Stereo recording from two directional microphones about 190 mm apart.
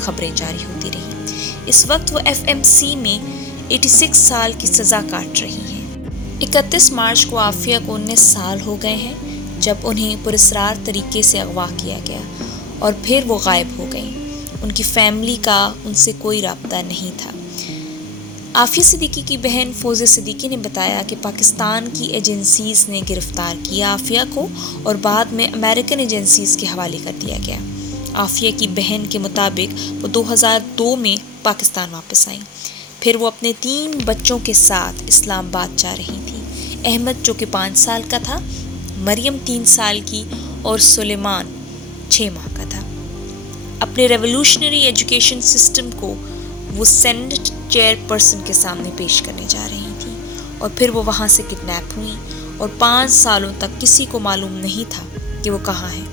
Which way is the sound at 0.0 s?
15° left (ahead or behind).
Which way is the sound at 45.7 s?
10° left (ahead or behind).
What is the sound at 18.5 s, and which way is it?
A woman's voice, 20° left (ahead or behind).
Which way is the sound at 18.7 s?
15° left (ahead or behind).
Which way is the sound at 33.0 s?
20° left (ahead or behind).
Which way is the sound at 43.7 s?
10° left (ahead or behind).